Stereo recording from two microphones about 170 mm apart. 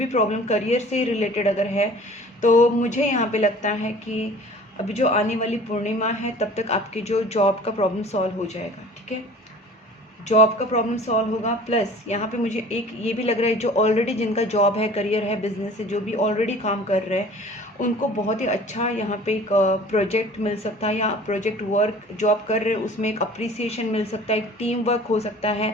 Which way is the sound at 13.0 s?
40° left (ahead or behind).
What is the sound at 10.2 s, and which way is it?
Speech, 40° left (ahead or behind).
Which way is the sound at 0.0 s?
40° left (ahead or behind).